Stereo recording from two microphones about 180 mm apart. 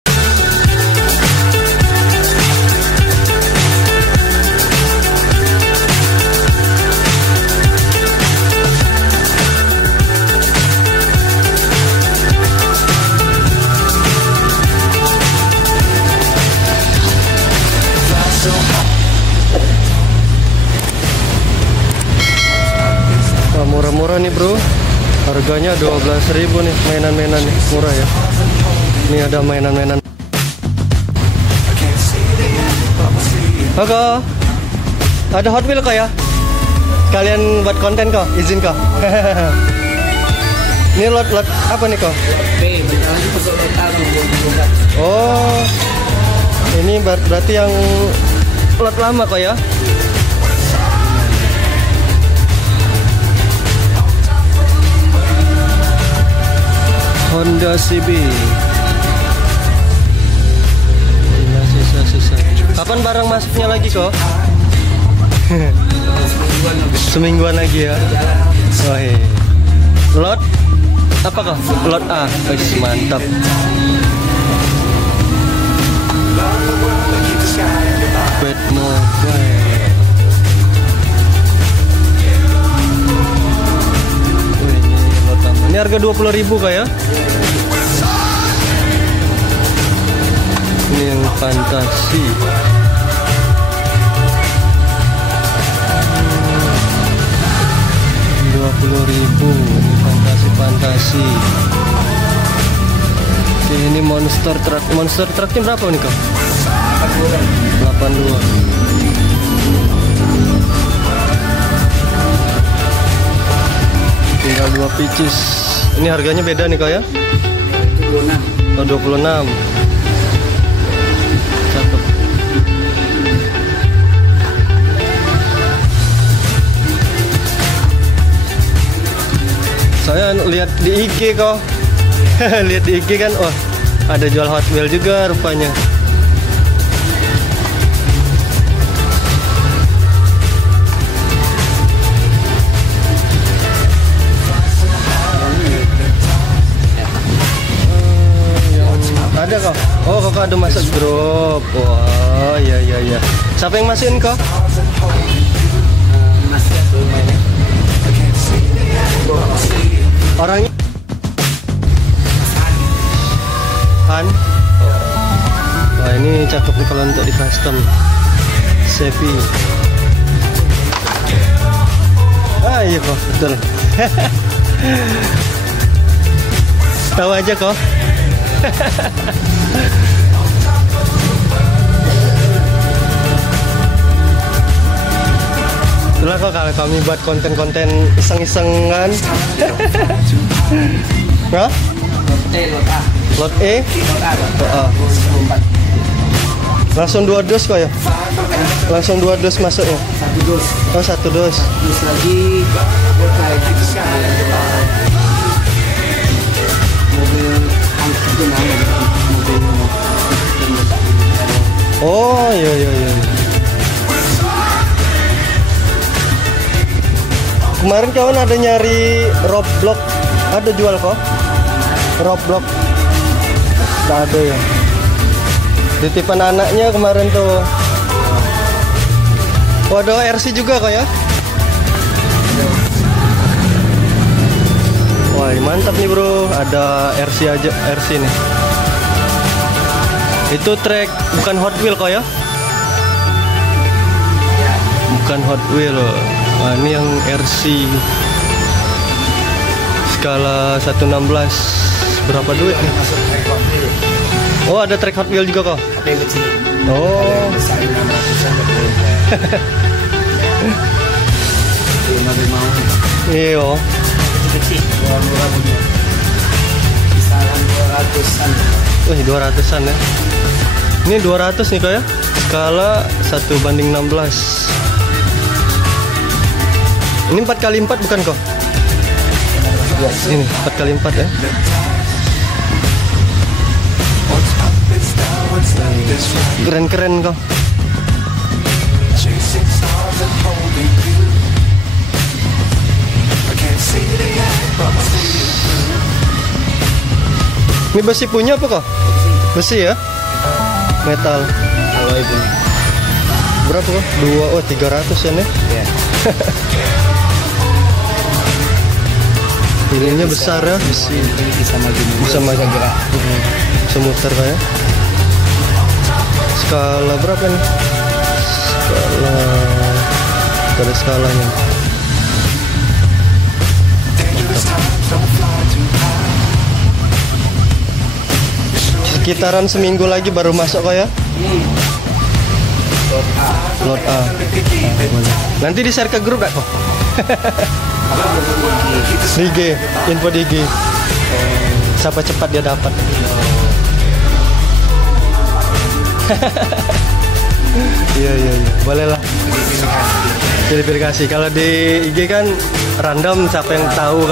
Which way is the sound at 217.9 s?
Centre (ahead or behind).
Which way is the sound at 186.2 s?
15° right (ahead or behind).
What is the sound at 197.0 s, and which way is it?
Speech, centre (ahead or behind).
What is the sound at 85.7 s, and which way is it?
Speech, 10° right (ahead or behind).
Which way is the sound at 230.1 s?
5° right (ahead or behind).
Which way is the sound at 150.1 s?
15° right (ahead or behind).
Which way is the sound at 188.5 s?
10° right (ahead or behind).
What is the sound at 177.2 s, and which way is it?
Speech, centre (ahead or behind).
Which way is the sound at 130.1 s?
20° right (ahead or behind).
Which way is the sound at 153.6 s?
15° right (ahead or behind).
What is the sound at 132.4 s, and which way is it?
Speech, centre (ahead or behind).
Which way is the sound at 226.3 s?
Centre (ahead or behind).